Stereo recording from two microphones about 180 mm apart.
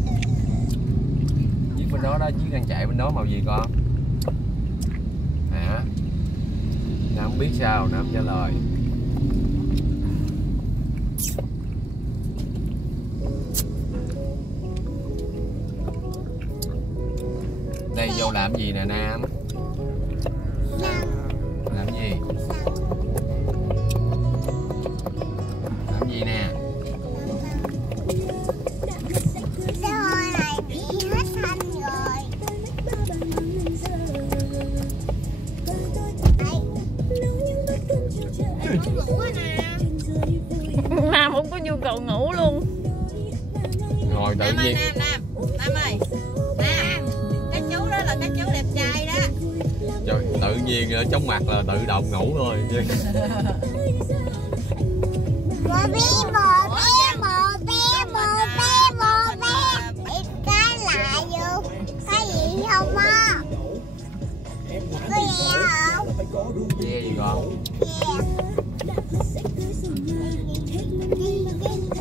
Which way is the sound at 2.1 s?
30° left (ahead or behind).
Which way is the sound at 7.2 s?
20° left (ahead or behind).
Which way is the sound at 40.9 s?
Centre (ahead or behind).